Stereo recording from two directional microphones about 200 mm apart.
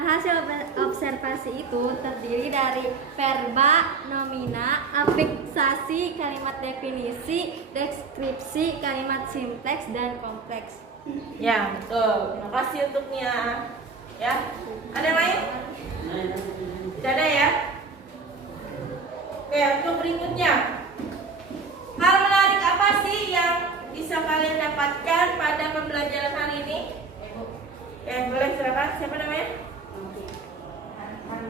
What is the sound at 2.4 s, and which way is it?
A woman's voice, 35° right (ahead or behind).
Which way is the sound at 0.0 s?
40° right (ahead or behind).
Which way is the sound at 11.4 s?
Centre (ahead or behind).